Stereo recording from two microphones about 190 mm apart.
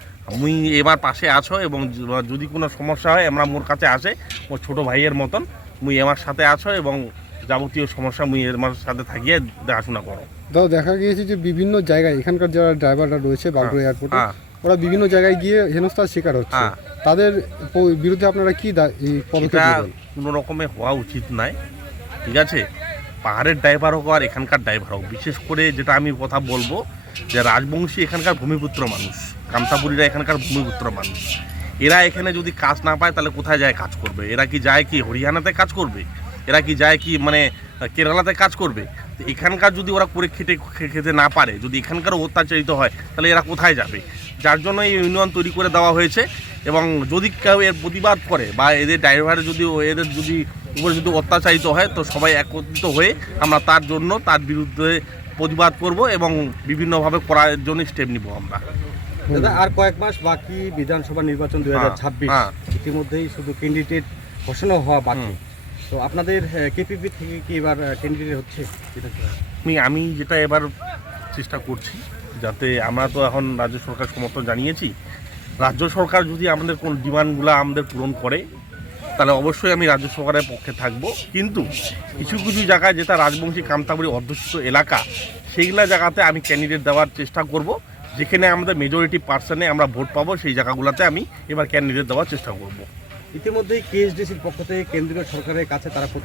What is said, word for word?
আমি এবার পাশে আছো এবং যদি কোনো সমস্যা হয় আমরা মোর কাছে আসে মোর ছোটো ভাইয়ের মতন মুই আমার সাথে আছো এবং যাবতীয় সমস্যা মুই আমার সাথে থাকিয়ে দেখাশোনা করো। দাদা দেখা গিয়েছে যে বিভিন্ন জায়গায় এখানকার যারা ড্রাইভাররা রয়েছে বাগড়া এয়ারপোর্টে ওরা বিভিন্ন জায়গায় গিয়ে হেনস্থার শিকার হচ্ছে, তাদের বিরুদ্ধে আপনারা কি পদক্ষেপ নেবেন? কোনো রকমে হওয়া উচিত নয়, ঠিক আছে? পাহাড়ের ড্রাইভার হোক আর এখানকার ড্রাইভার হোক, বিশেষ করে যেটা আমি কথা বলবো যে রাজবংশী এখানকার ভূমিপুত্র মানুষ, কামতাপুরীরা এখানকার ভূমিপুত্র মানুষ। এরা এখানে যদি কাজ না পায় তাহলে কোথায় যায় কাজ করবে? এরা কি যায় কি হরিয়ানাতে কাজ করবে? এরা কি যায় কি মানে কেরালাতে কাজ করবে? এখানকার যদি ওরা করে খেটে খেতে না পারে, যদি এখানকারও অত্যাচারিত হয় তাহলে এরা কোথায় যাবে? যার জন্য এই ইউনিয়ন তৈরি করে দেওয়া হয়েছে। এবং যদি কেউ এর প্রতিবাদ করে বা এদের ড্রাইভারের যদি এদের যদি উপরে যদি অত্যাচারিত হয় তো সবাই একত্রিত হয়ে আমরা তার জন্য তার বিরুদ্ধে প্রতিবাদ করব এবং বিভিন্নভাবে করার জন্য স্টেপ নিব আমরা। দাদা আর কয়েক মাস বাকি বিধানসভা নির্বাচন দুই হাজার ছাব্বিশ, ইতিমধ্যেই শুধু ক্যান্ডিডেট ঘোষণা হওয়া বাকি, তো আপনাদের কেপিপি থেকে কি এবার ক্যান্ডিডেট হচ্ছে? আমি আমি যেটা এবার চেষ্টা করছি যাতে আমরা তো এখন রাজ্য সরকার সমর্থন জানিয়েছি, রাজ্য সরকার যদি আমাদের কোন ডিমান্ডগুলো আমাদের পূরণ করে তাহলে অবশ্যই আমি রাজ্য সরকারের পক্ষে থাকব। কিন্তু কিছু কিছু জায়গায় যেটা রাজবংশী কামতাপুরী অধ্যুষিত এলাকা সেইগুলা জায়গাতে আমি ক্যান্ডিডেট দেওয়ার চেষ্টা করব, যেখানে আমাদের মেজরিটি পার্সেন্টে আমরা ভোট পাবো সেই জায়গাগুলোতে আমি এবার ক্যান্ডিডেট দেওয়ার চেষ্টা করব। ইতিমধ্যেই কেএসডিসির পক্ষ থেকে কেন্দ্রীয় সরকারের কাছে তারা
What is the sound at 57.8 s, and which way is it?
Speech, 10° left (ahead or behind).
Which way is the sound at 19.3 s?
60° left (ahead or behind).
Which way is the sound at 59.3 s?
70° left (ahead or behind).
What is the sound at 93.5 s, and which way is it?
Speech, 60° left (ahead or behind).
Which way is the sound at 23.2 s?
10° left (ahead or behind).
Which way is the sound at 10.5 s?
60° left (ahead or behind).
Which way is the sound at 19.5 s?
5° left (ahead or behind).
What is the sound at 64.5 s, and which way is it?
Speech, 65° left (ahead or behind).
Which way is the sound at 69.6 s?
15° left (ahead or behind).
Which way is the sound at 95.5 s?
60° left (ahead or behind).